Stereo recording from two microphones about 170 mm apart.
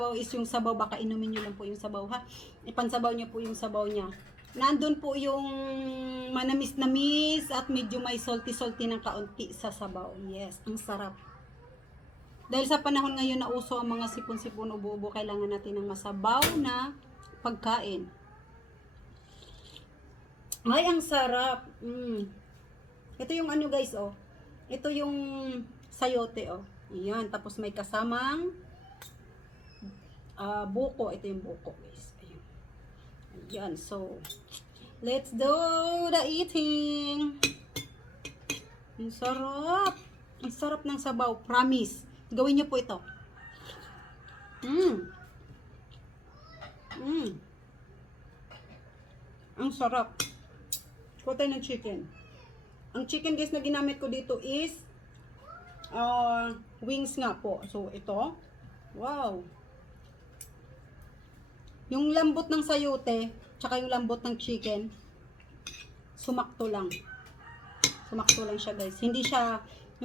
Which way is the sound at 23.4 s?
10° left (ahead or behind).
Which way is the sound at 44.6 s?
Centre (ahead or behind).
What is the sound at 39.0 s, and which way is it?
A woman's voice, 5° left (ahead or behind).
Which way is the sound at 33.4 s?
5° left (ahead or behind).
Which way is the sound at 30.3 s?
5° left (ahead or behind).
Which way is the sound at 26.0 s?
5° left (ahead or behind).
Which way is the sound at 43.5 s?
Centre (ahead or behind).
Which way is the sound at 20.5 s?
10° left (ahead or behind).